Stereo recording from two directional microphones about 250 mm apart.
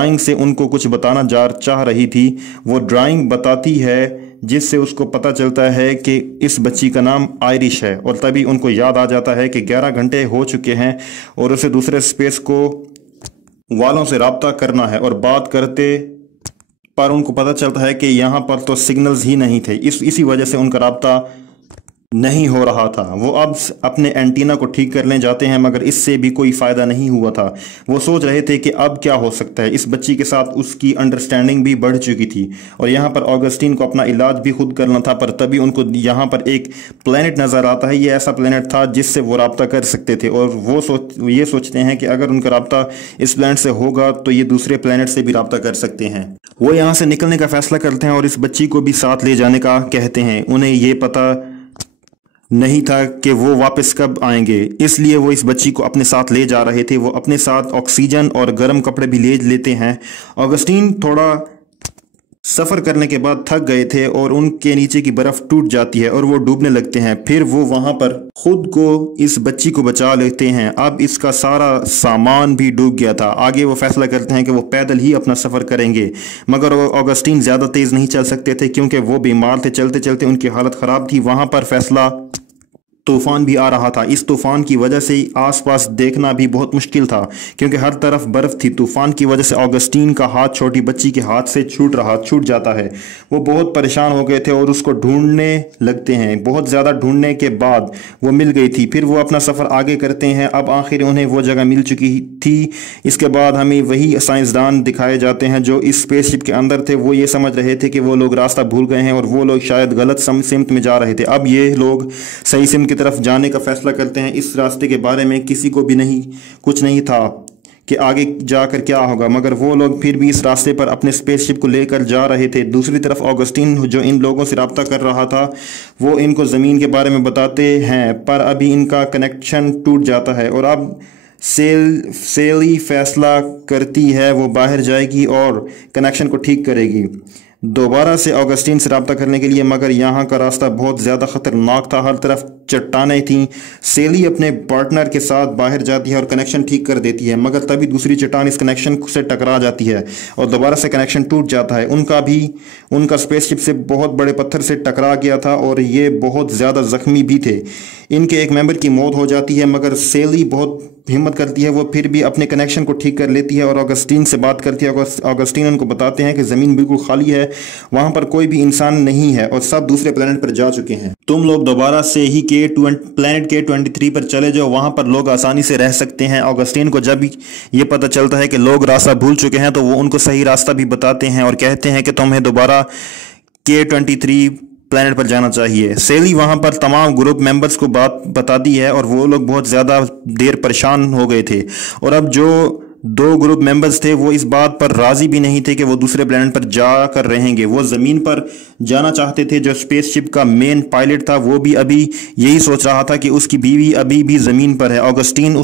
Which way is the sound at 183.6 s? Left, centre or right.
Right.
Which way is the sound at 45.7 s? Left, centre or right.
Right.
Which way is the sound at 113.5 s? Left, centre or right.
Right.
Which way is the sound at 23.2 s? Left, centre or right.
Right.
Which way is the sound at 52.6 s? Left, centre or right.
Right.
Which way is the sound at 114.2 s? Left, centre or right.
Right.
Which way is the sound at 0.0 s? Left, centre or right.
Right.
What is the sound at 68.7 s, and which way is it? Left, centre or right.
Speech, right.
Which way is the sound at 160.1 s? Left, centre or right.
Right.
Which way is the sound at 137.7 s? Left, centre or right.
Right.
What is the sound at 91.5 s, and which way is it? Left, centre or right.
A man's voice, right.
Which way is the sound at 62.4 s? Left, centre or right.
Right.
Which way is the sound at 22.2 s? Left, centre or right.
Right.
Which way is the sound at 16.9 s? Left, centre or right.
Right.